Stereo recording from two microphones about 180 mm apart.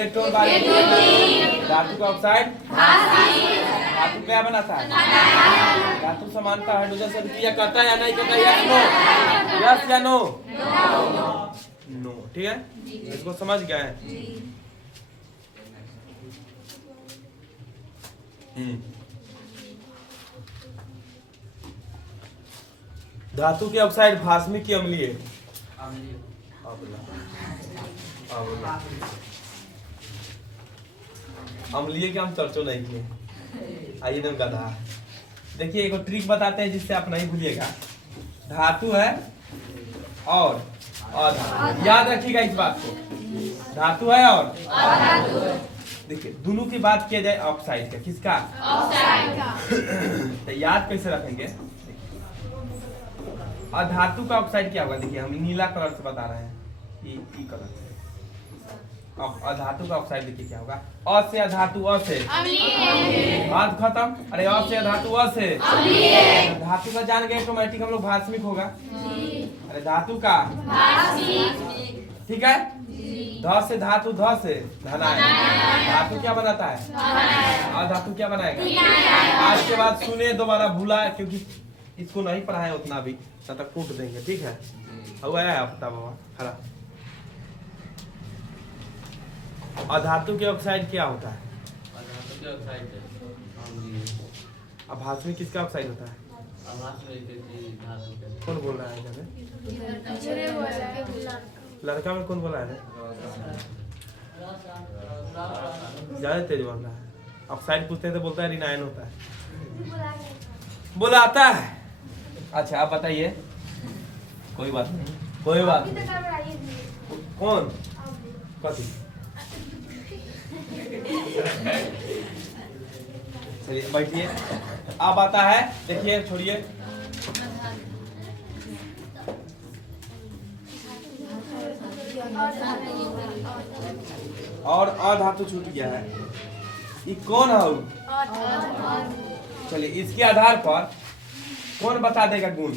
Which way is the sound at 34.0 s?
20° left (ahead or behind).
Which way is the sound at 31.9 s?
20° left (ahead or behind).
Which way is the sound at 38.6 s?
15° left (ahead or behind).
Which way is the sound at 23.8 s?
15° left (ahead or behind).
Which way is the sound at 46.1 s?
15° left (ahead or behind).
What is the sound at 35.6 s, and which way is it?
Speech, 15° left (ahead or behind).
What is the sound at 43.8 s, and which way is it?
Speech, 10° left (ahead or behind).